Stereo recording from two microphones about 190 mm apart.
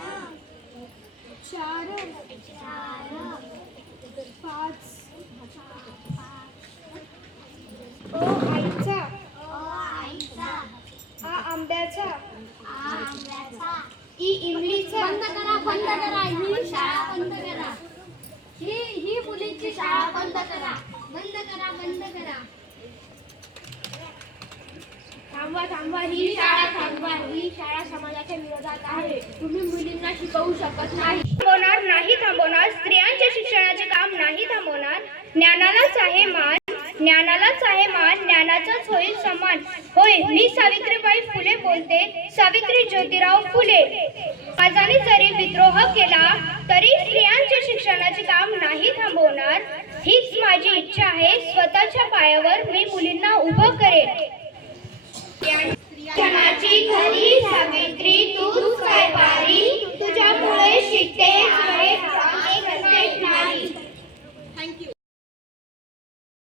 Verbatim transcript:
चार पाच ओ आईचा आ आंब्याचा ई इमलीचा बंद करा बंद करा ही शाळा बंद करा ही ही मुलीची शाळा बंद करा बंद करा बंद करा थांबवा थांबवा ही शाळा थांबवा ही शाळा समाजाच्या विरोधात आहे तुम्ही मुलींना शिकवू शकत नाही थांबवणार नाही थांबवणार स्त्रियांच्या शिक्षणाचे काम नाही थांबवणार ज्ञानालाच आहे मान ज्ञानालाच आहे मान ज्ञानाचाच होईल सन्मान होय मी सावित्रीबाई फुले बोलते सावित्री ज्योतिराव फुले आजाने जरी विद्रोह केला तरी स्त्रियांच्या शिक्षणाचे काम नाही थांबवणार हीच माझी इच्छा आहे स्वतःच्या पायावर मी मुलींना उभं करेन शिक्षणाची खरी सावित्री तूच काय वारी तुझ्यामुळे शिकते आहे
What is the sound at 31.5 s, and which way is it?
A woman's voice, 55° right (ahead or behind).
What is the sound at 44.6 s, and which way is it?
A woman's voice, 50° right (ahead or behind).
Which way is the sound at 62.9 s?
35° right (ahead or behind).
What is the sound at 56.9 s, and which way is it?
A child's voice, 35° right (ahead or behind).